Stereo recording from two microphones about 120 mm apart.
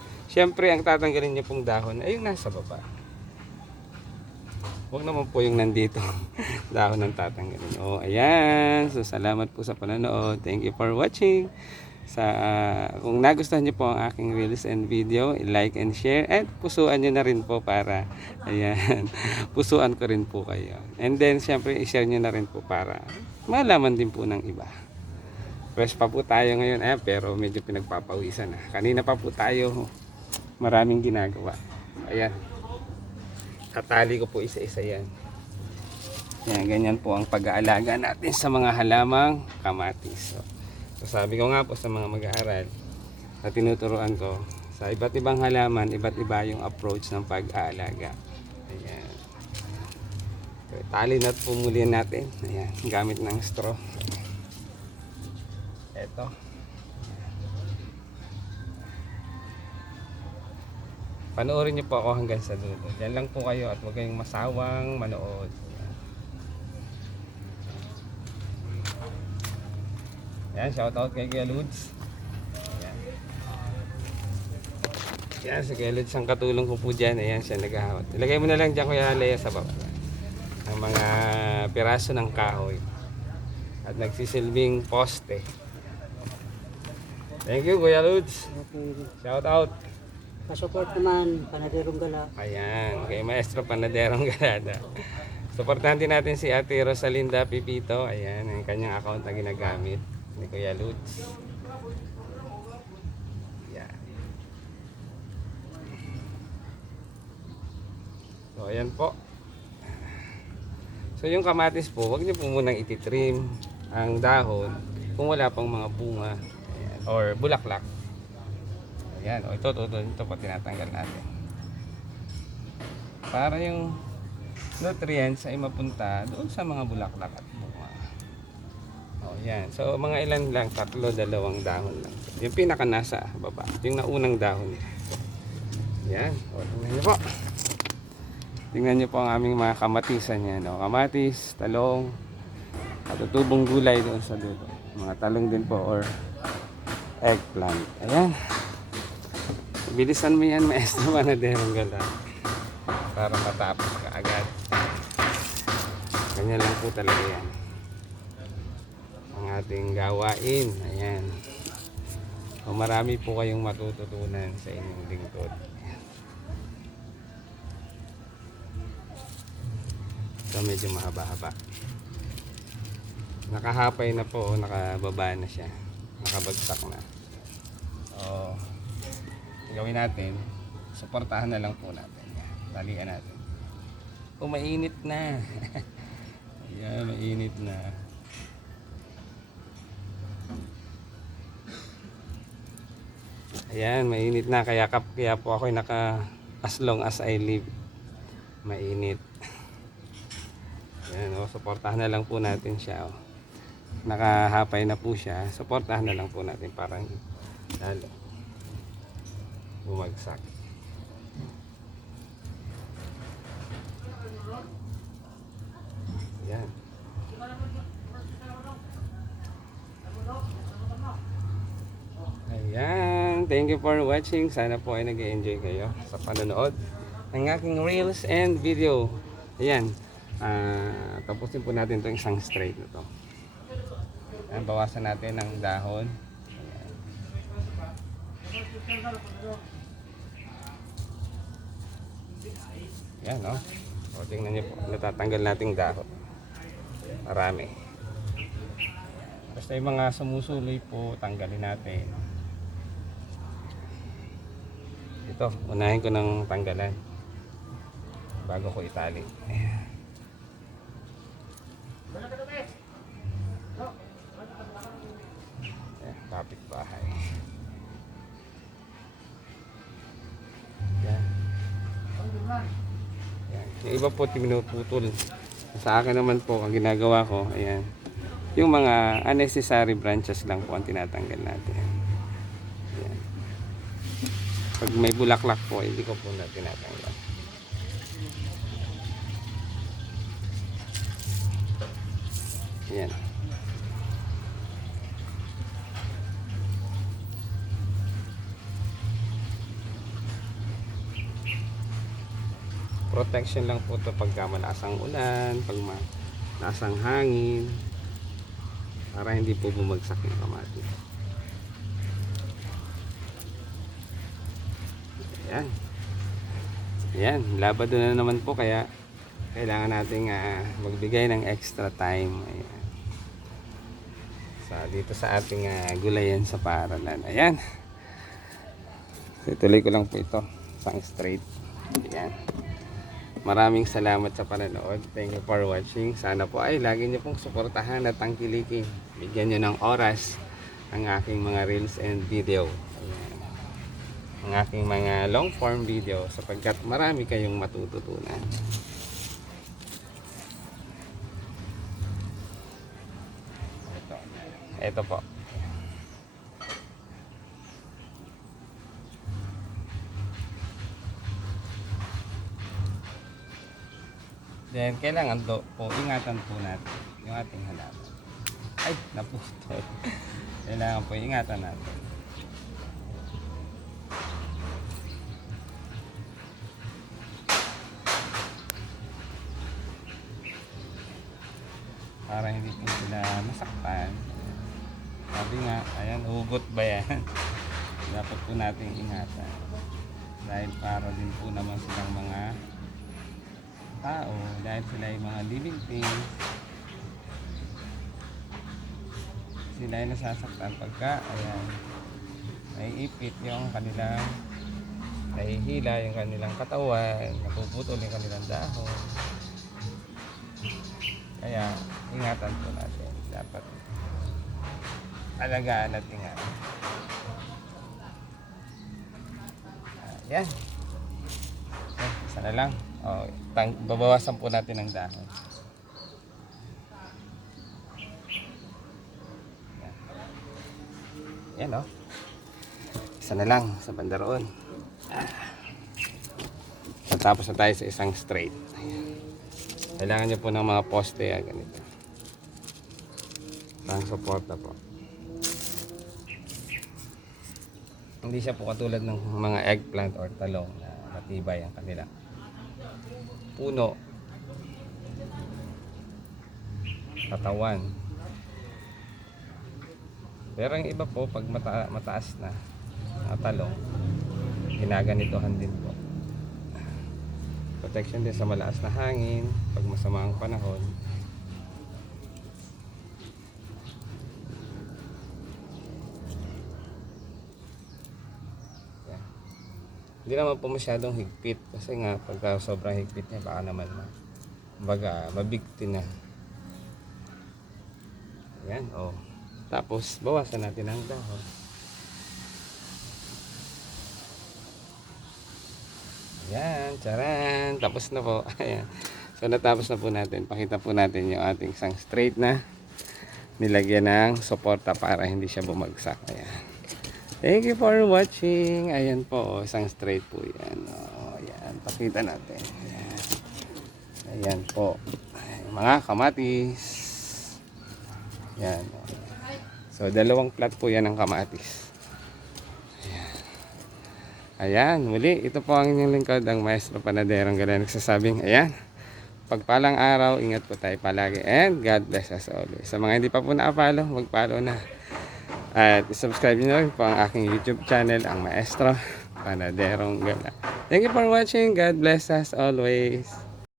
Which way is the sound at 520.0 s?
25° left (ahead or behind).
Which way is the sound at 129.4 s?
Centre (ahead or behind).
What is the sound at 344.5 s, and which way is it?
Speech, centre (ahead or behind).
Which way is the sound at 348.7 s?
65° right (ahead or behind).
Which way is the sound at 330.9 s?
35° left (ahead or behind).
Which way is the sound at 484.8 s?
5° left (ahead or behind).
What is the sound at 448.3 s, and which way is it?
Speech, centre (ahead or behind).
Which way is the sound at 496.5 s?
5° right (ahead or behind).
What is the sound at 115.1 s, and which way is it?
Speech, 10° left (ahead or behind).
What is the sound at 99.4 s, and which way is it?
Speech, 5° left (ahead or behind).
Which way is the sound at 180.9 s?
65° right (ahead or behind).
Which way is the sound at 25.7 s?
10° left (ahead or behind).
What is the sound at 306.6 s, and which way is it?
Speech, 5° right (ahead or behind).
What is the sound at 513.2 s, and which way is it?
Scissors, 75° right (ahead or behind).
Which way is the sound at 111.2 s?
5° left (ahead or behind).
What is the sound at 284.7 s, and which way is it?
Speech, 5° left (ahead or behind).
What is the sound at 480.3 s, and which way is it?
Speech, 5° left (ahead or behind).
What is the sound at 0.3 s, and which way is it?
Speech, 5° left (ahead or behind).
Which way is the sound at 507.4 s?
20° left (ahead or behind).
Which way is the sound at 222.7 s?
15° left (ahead or behind).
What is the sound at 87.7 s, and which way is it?
Speech, 5° left (ahead or behind).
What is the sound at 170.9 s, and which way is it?
Speech, centre (ahead or behind).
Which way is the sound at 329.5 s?
20° left (ahead or behind).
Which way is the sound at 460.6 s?
Centre (ahead or behind).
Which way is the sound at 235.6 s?
5° right (ahead or behind).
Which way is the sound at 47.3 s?
5° left (ahead or behind).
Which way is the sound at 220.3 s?
15° left (ahead or behind).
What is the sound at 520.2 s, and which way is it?
Speech, 25° left (ahead or behind).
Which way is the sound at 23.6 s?
5° left (ahead or behind).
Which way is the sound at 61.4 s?
5° left (ahead or behind).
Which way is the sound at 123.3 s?
5° right (ahead or behind).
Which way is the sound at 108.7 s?
Centre (ahead or behind).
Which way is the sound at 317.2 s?
15° left (ahead or behind).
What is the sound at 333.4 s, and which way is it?
Speech, 10° left (ahead or behind).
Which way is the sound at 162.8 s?
5° left (ahead or behind).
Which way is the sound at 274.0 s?
5° left (ahead or behind).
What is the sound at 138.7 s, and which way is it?
Speech, centre (ahead or behind).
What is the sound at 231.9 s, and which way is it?
Speech, 5° left (ahead or behind).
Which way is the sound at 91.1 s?
30° left (ahead or behind).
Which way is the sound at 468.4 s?
5° left (ahead or behind).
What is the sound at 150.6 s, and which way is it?
Speech, 15° left (ahead or behind).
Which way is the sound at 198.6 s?
10° left (ahead or behind).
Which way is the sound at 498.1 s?
Centre (ahead or behind).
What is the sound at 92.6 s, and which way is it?
Speech, 5° left (ahead or behind).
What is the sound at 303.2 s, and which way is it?
Speech, 5° left (ahead or behind).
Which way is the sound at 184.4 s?
5° right (ahead or behind).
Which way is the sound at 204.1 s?
10° left (ahead or behind).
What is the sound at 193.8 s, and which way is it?
Speech, 10° left (ahead or behind).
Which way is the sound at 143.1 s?
10° left (ahead or behind).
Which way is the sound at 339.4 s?
5° left (ahead or behind).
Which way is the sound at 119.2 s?
Centre (ahead or behind).